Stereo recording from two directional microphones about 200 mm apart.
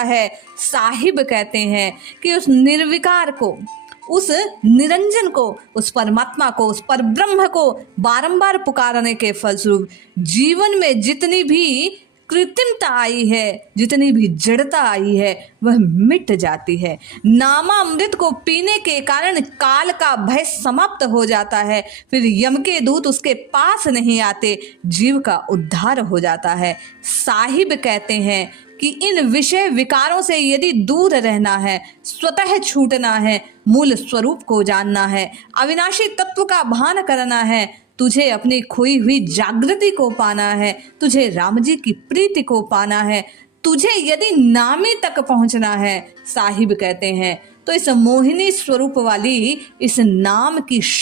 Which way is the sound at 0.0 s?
50° right (ahead or behind).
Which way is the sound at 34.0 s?
50° right (ahead or behind).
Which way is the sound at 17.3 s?
50° right (ahead or behind).